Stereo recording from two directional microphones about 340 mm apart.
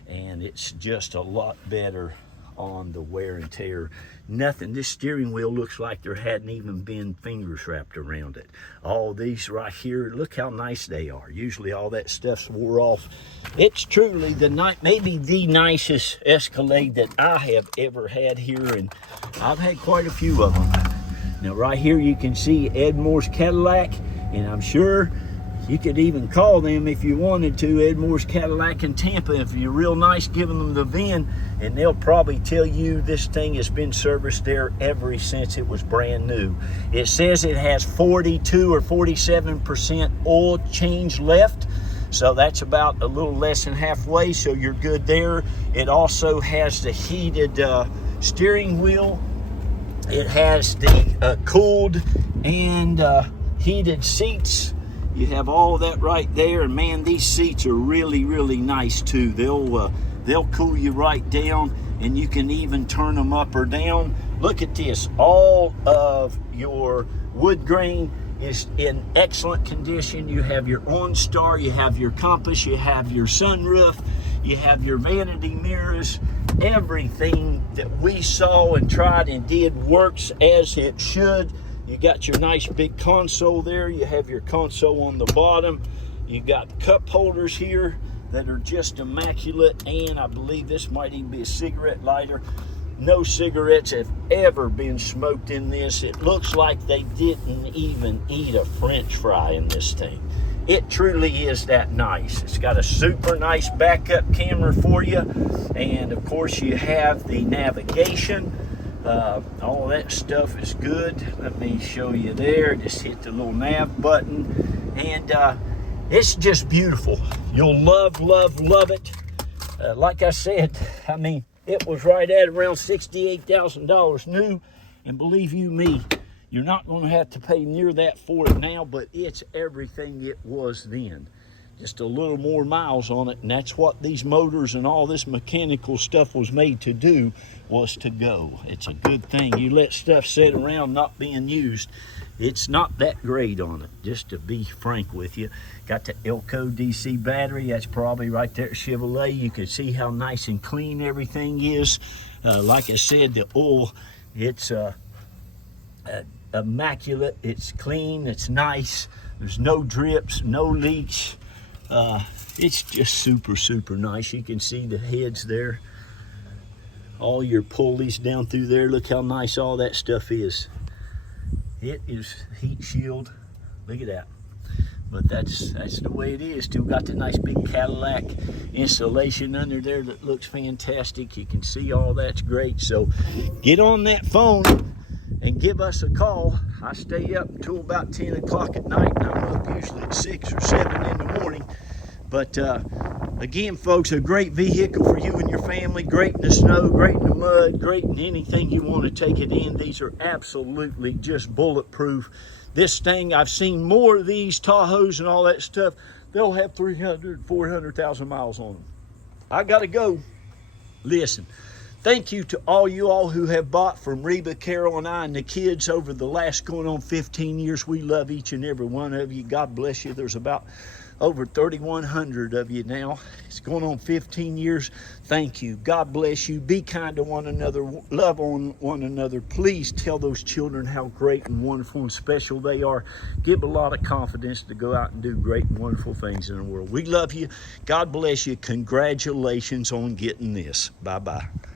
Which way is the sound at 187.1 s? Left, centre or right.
Centre.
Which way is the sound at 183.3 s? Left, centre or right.
Centre.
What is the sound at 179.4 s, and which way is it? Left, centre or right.
Speech, centre.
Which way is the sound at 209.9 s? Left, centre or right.
Centre.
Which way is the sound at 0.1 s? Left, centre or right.
Centre.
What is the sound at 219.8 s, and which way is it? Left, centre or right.
Speech, centre.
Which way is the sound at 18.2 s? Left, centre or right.
Left.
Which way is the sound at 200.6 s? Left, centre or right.
Left.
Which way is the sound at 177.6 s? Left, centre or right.
Centre.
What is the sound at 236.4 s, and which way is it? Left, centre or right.
Speech, centre.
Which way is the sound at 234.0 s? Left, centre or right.
Centre.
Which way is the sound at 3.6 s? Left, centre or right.
Centre.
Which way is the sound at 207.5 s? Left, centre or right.
Left.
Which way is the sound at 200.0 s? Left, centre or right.
Left.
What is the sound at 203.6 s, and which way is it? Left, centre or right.
Speech, left.